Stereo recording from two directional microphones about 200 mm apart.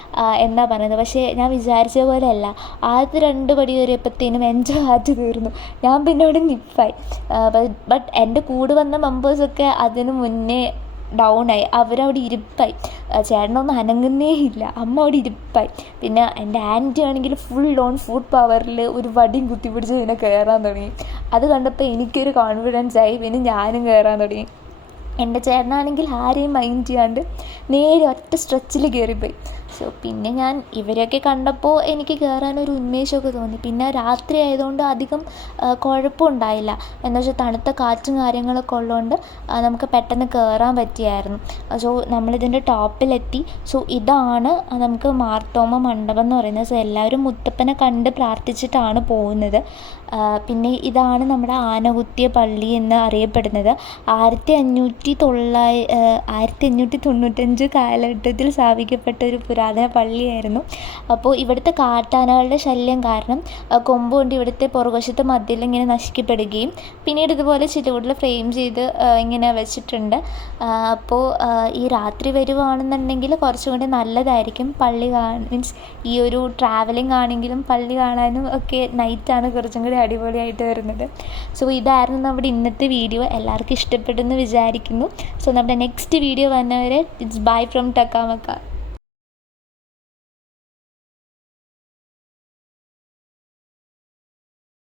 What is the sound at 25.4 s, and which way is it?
A woman's voice, 20° left (ahead or behind).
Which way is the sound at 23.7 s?
20° left (ahead or behind).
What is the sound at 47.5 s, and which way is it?
A woman's voice, 30° left (ahead or behind).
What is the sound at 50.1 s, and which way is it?
A woman's voice, 20° left (ahead or behind).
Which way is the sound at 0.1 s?
25° left (ahead or behind).